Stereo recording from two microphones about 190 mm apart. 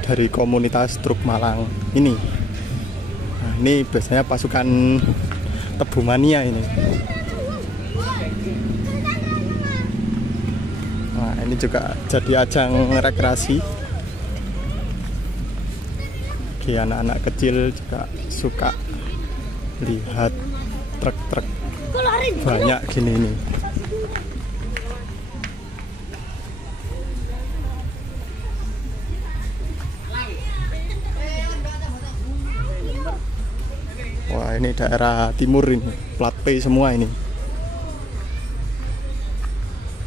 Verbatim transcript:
dari komunitas truk Malang ini. Nah, ini biasanya pasukan tebu mania ini. Nah, ini juga jadi ajang rekreasi. Oke, anak-anak kecil juga suka lihat truk-truk banyak gini nih. Wah, ini daerah timur ini, plat P semua ini.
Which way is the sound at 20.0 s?
35° left (ahead or behind).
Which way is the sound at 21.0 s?
40° left (ahead or behind).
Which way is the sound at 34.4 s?
15° left (ahead or behind).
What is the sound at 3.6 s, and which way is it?
Speech, 35° left (ahead or behind).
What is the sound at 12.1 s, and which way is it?
Speech, 35° left (ahead or behind).